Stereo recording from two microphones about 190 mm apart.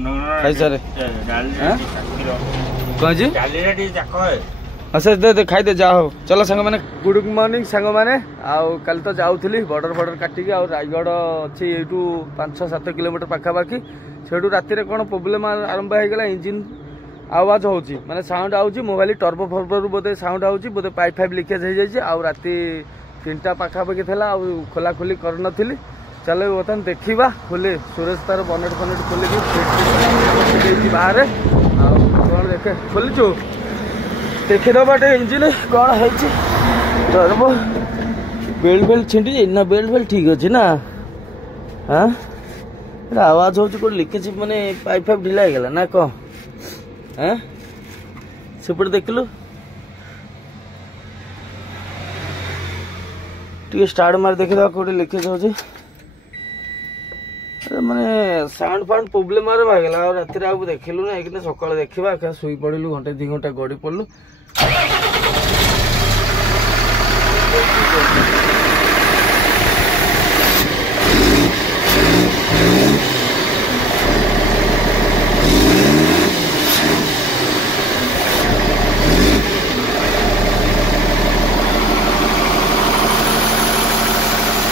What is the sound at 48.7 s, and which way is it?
Speech, 10° left (ahead or behind).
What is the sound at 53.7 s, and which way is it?
Speech, 5° left (ahead or behind).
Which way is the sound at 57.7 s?
15° left (ahead or behind).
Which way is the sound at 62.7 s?
25° left (ahead or behind).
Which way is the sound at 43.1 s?
15° left (ahead or behind).